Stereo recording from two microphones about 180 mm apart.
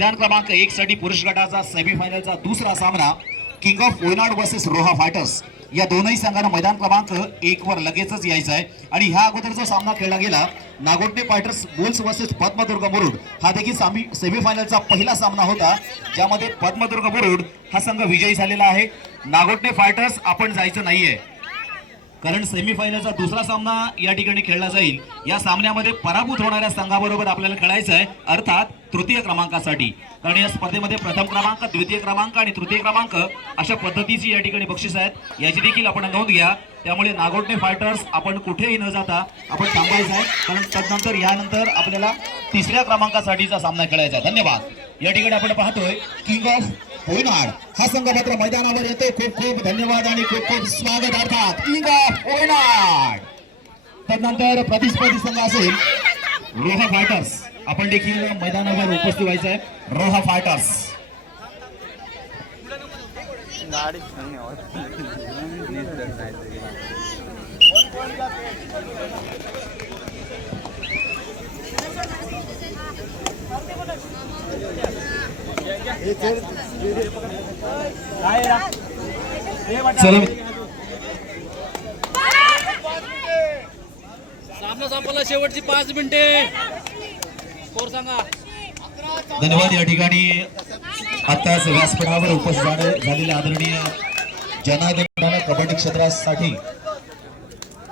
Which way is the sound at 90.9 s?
Centre (ahead or behind).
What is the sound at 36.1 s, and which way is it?
Speech, 50° right (ahead or behind).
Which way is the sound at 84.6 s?
55° right (ahead or behind).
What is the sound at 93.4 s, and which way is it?
A man's voice, 50° right (ahead or behind).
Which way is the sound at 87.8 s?
60° right (ahead or behind).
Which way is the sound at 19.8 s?
85° right.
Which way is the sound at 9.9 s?
90° right.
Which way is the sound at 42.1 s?
65° right (ahead or behind).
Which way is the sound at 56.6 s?
60° right (ahead or behind).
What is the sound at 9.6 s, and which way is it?
Speech, 35° right (ahead or behind).